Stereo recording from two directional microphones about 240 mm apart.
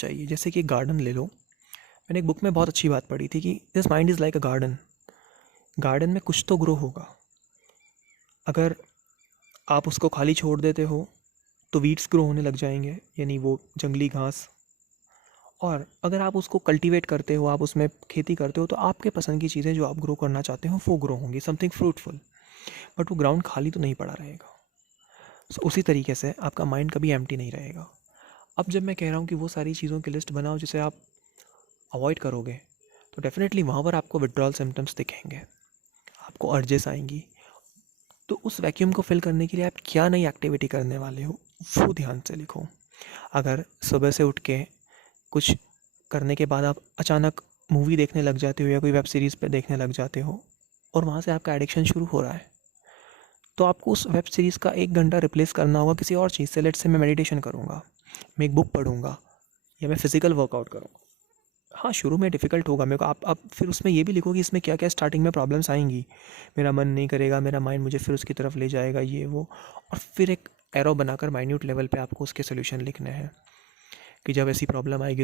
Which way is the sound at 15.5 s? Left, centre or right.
Right.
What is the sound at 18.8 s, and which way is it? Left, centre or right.
Speech, right.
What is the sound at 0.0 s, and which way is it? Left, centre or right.
Speech, right.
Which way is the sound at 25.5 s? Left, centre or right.
Right.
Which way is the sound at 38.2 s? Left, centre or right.
Right.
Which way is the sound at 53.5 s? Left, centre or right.
Right.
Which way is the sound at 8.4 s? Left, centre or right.
Right.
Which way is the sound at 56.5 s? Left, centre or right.
Right.